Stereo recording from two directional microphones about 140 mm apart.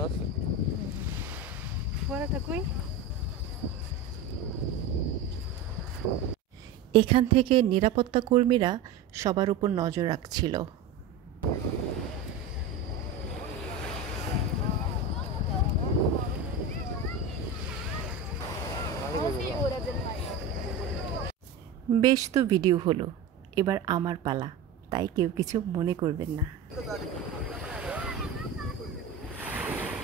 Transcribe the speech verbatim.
বড়টা কই? এখান থেকে নিরাপত্তা কর্মীরা সবার উপর নজর রাখছিল। বেশ তো ভিডিও হলো, এবার আমার পালা, তাই কেউ কিছু মনে করবেন না।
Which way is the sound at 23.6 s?
20° right (ahead or behind).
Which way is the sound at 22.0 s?
25° right (ahead or behind).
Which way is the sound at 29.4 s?
10° right (ahead or behind).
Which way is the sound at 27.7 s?
5° right (ahead or behind).